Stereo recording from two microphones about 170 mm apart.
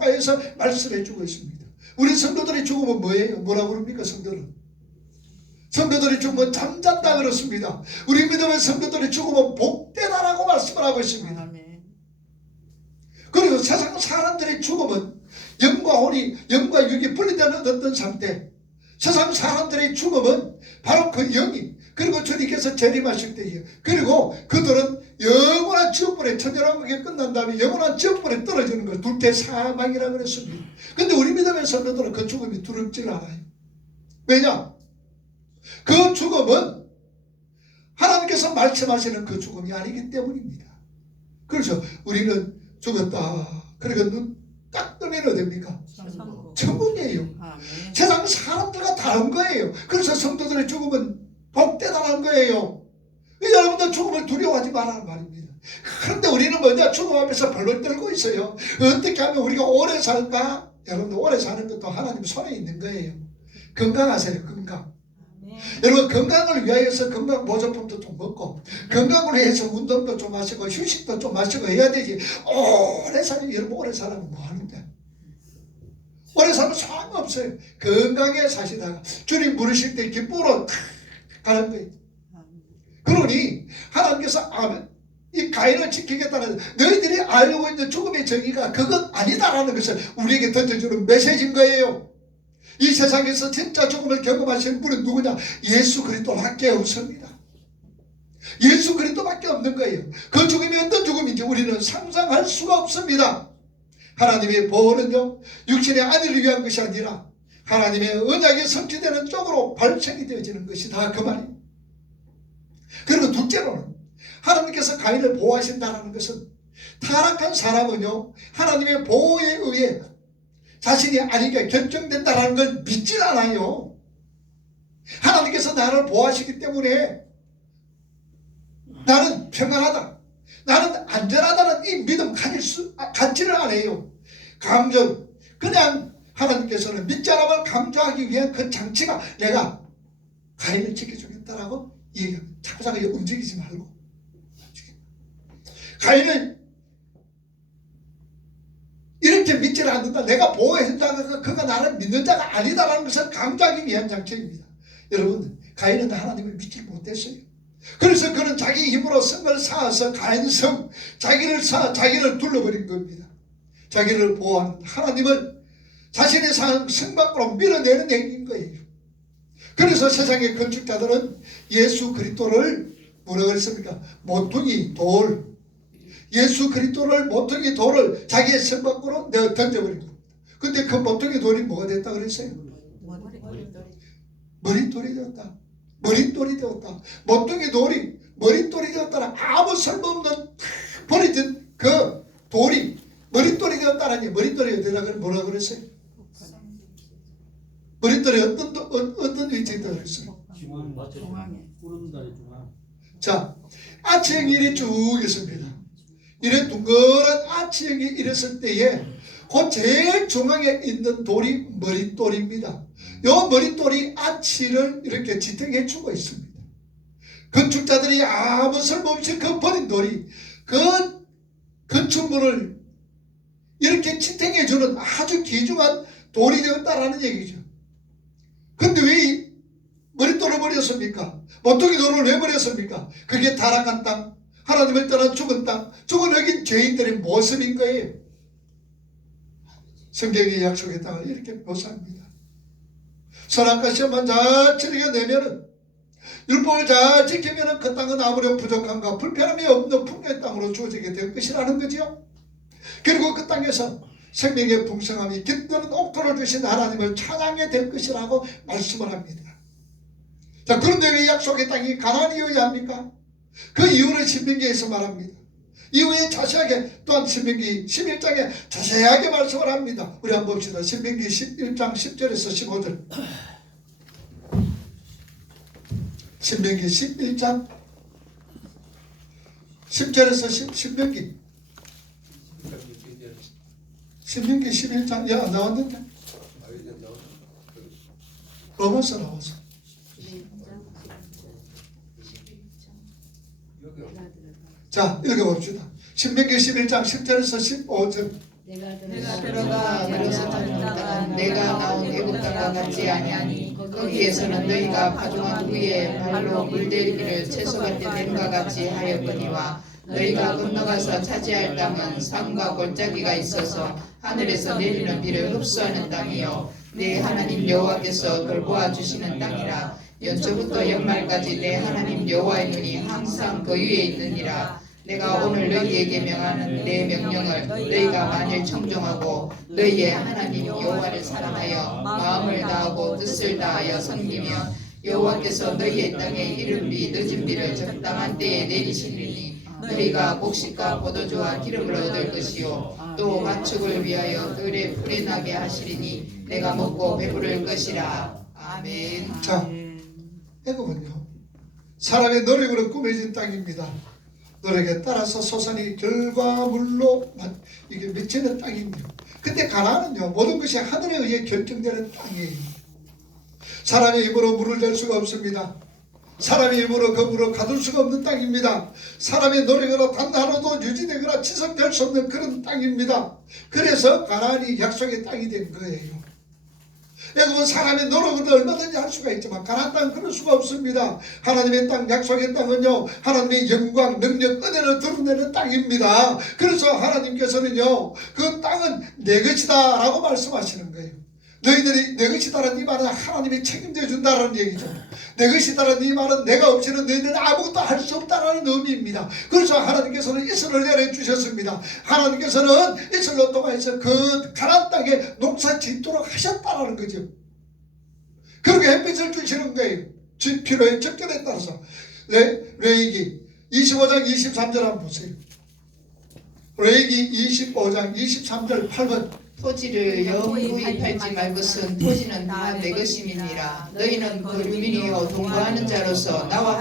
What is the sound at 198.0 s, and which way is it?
Speech, 45° right (ahead or behind).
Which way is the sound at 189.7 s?
45° right (ahead or behind).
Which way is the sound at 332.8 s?
45° right (ahead or behind).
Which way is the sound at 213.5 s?
45° right (ahead or behind).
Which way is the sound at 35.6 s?
45° right (ahead or behind).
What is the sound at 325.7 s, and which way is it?
Speech, 45° right (ahead or behind).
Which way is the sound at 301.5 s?
45° right (ahead or behind).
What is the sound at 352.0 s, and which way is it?
A man's voice, 45° right (ahead or behind).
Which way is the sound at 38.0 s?
45° right (ahead or behind).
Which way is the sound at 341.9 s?
20° right (ahead or behind).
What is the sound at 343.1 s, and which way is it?
A man's voice, 45° right (ahead or behind).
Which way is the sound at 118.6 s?
45° right (ahead or behind).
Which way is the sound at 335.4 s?
45° right (ahead or behind).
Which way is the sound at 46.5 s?
45° right (ahead or behind).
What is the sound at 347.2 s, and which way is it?
A man's voice, 45° right (ahead or behind).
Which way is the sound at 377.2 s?
45° right (ahead or behind).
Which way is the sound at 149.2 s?
45° right (ahead or behind).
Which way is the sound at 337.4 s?
20° right (ahead or behind).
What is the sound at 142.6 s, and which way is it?
Speech, 45° right (ahead or behind).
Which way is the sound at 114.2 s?
45° right (ahead or behind).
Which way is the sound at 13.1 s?
45° right (ahead or behind).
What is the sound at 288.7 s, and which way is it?
A man's voice, 45° right (ahead or behind).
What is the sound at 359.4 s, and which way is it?
A man's voice, 45° right (ahead or behind).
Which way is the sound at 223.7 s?
45° right (ahead or behind).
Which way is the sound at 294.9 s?
45° right (ahead or behind).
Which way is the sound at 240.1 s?
45° right (ahead or behind).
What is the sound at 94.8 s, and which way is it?
A man's voice, 45° right (ahead or behind).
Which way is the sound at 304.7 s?
45° right (ahead or behind).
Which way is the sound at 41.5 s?
45° right (ahead or behind).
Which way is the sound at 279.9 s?
45° right (ahead or behind).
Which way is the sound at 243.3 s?
45° right (ahead or behind).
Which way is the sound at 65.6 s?
45° right (ahead or behind).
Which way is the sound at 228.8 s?
45° right (ahead or behind).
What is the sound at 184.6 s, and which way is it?
A man's voice, 45° right (ahead or behind).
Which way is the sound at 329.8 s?
45° right (ahead or behind).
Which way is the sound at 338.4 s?
45° right (ahead or behind).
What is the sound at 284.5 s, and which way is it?
A man's voice, 45° right (ahead or behind).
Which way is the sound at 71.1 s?
45° right (ahead or behind).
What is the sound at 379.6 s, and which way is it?
A man's voice, 45° right (ahead or behind).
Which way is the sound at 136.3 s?
45° right (ahead or behind).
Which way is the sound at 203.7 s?
45° right (ahead or behind).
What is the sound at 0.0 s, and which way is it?
Speech, 45° right (ahead or behind).